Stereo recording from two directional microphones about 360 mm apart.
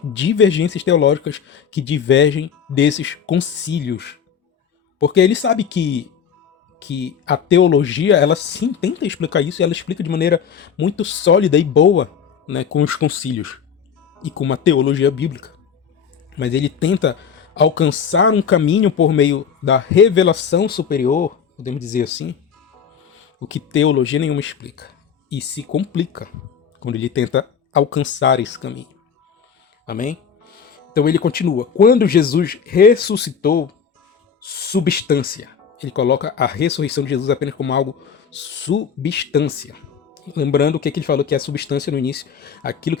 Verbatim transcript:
divergências teológicas que divergem desses concílios. Porque ele sabe que, que a teologia, ela sim tenta explicar isso, e ela explica de maneira muito sólida e boa, né, com os concílios e com uma teologia bíblica. Mas ele tenta alcançar um caminho por meio da revelação superior, podemos dizer assim, o que teologia nenhuma explica. E se complica quando ele tenta alcançar esse caminho. Amém? Então ele continua. Quando Jesus ressuscitou, substância. Ele coloca a ressurreição de Jesus apenas como algo substância. Lembrando o que ele falou que é substância no início, aquilo que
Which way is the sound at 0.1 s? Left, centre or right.
Left.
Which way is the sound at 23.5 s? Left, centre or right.
Left.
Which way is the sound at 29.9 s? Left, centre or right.
Left.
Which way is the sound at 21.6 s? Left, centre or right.
Centre.